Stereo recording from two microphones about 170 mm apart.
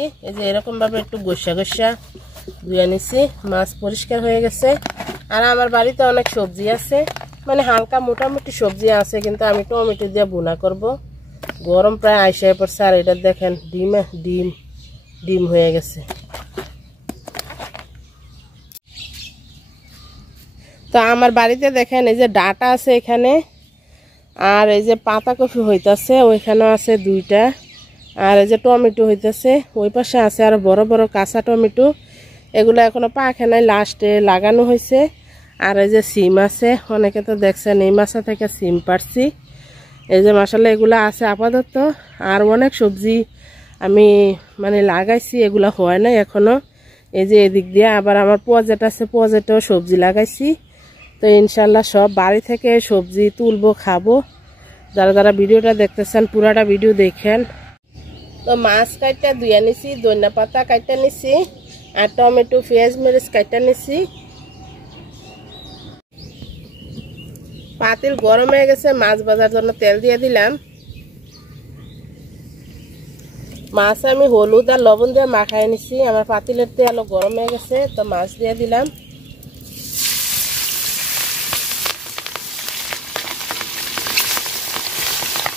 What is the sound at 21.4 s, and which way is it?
A woman's voice, 5° right (ahead or behind).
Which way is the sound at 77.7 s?
45° right (ahead or behind).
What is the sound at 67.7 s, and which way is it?
Speech, 65° right (ahead or behind).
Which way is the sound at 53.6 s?
20° left (ahead or behind).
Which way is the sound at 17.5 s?
15° left (ahead or behind).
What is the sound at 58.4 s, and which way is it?
A woman's voice, 55° right (ahead or behind).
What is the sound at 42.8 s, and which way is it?
Speech, 10° right (ahead or behind).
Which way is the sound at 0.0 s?
10° left (ahead or behind).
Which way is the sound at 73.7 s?
30° right (ahead or behind).